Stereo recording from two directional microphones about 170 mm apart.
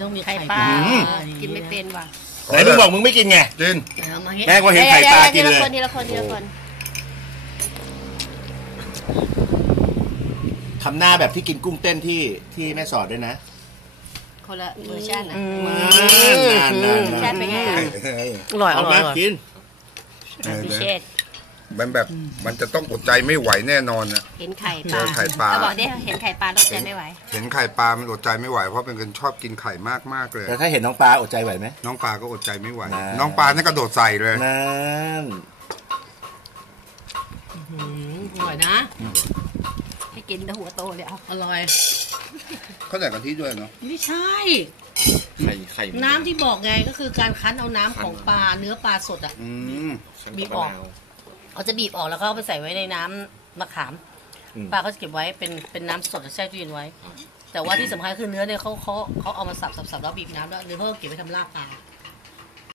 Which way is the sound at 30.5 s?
70° right (ahead or behind).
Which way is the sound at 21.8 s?
10° right (ahead or behind).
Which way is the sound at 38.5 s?
55° left (ahead or behind).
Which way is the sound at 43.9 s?
45° left (ahead or behind).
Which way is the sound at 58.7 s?
25° left (ahead or behind).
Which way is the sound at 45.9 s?
50° left (ahead or behind).